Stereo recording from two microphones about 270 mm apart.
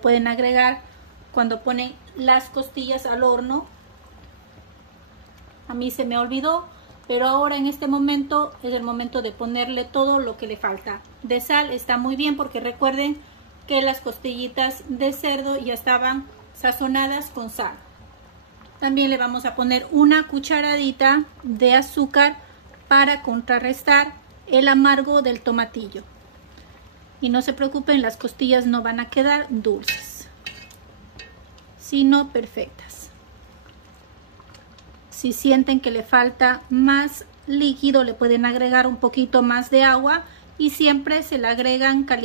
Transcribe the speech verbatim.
Pueden agregar cuando ponen las costillas al horno. A mí se me olvidó, pero ahora en este momento es el momento de ponerle todo lo que le falta. De sal está muy bien porque recuerden que las costillitas de cerdo ya estaban sazonadas con sal. También le vamos a poner una cucharadita de azúcar para contrarrestar el amargo del tomatillo. Y no se preocupen, las costillas no van a quedar dulces, sino perfectas. Si sienten que le falta más líquido, le pueden agregar un poquito más de agua y siempre se le agregan caliente.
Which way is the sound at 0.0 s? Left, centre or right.
Right.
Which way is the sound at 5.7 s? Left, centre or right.
Right.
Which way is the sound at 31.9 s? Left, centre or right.
Right.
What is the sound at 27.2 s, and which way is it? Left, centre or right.
Speech, right.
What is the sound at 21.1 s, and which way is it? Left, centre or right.
A woman's voice, right.